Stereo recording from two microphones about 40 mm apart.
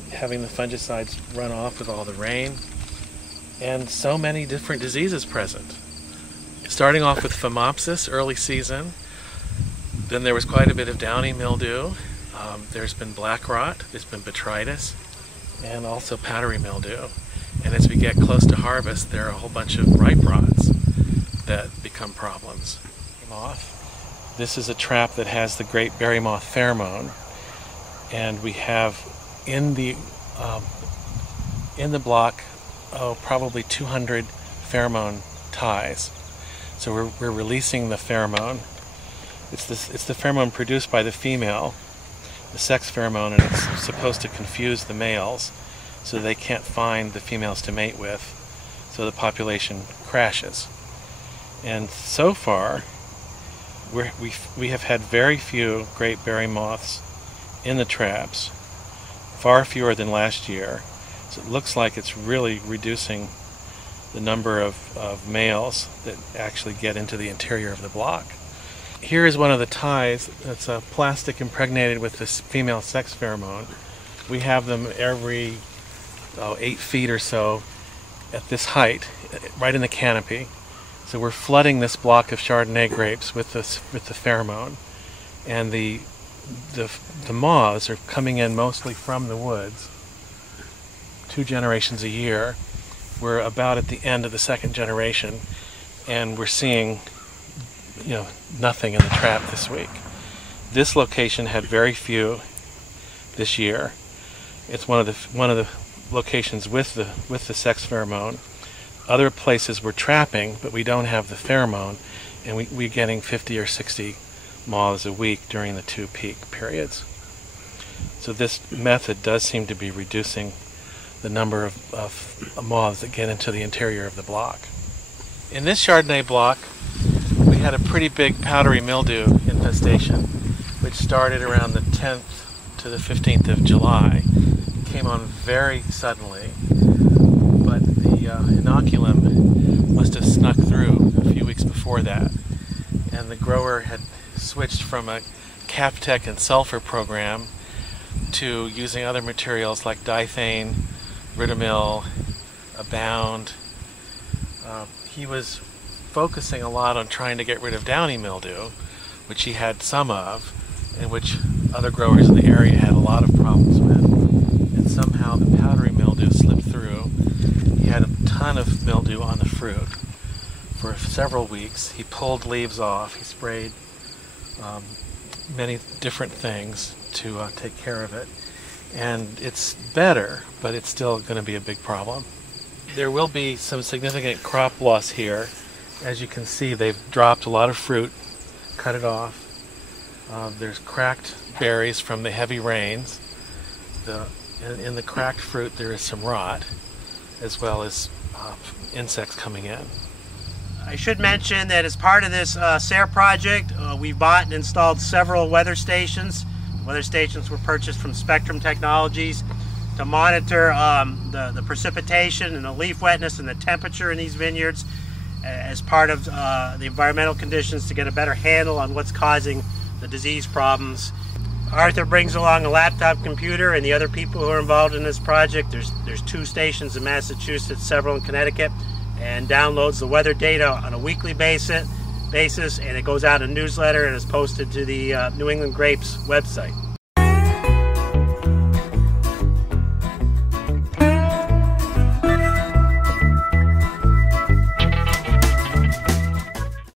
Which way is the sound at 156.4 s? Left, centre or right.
Centre.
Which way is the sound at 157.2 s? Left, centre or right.
Centre.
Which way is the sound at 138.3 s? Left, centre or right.
Centre.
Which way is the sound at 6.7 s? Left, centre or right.
Centre.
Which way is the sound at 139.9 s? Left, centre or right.
Centre.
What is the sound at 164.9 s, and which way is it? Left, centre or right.
Cricket, centre.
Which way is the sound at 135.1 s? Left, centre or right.
Centre.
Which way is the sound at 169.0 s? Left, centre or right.
Centre.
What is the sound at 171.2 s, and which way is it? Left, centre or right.
Speech, centre.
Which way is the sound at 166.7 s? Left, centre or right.
Centre.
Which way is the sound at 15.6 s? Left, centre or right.
Centre.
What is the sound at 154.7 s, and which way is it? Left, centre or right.
Insect, centre.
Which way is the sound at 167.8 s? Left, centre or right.
Centre.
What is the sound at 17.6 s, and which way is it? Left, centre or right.
Speech, centre.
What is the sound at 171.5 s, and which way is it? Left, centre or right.
Cricket, centre.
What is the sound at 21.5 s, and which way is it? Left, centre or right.
Cricket, centre.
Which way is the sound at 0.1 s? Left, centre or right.
Centre.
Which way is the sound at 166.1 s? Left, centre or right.
Centre.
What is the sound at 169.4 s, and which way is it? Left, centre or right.
Speech, centre.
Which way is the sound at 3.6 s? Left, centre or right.
Centre.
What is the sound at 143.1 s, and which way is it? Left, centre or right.
Speech, centre.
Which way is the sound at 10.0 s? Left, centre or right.
Centre.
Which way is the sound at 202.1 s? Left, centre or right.
Centre.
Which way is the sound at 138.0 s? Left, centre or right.
Centre.